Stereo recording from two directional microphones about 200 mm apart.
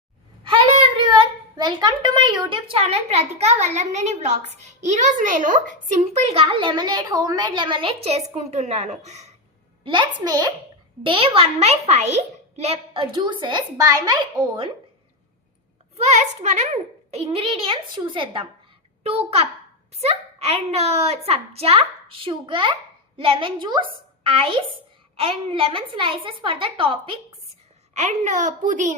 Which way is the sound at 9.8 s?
25° right (ahead or behind).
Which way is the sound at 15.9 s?
35° right (ahead or behind).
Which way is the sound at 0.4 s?
25° right (ahead or behind).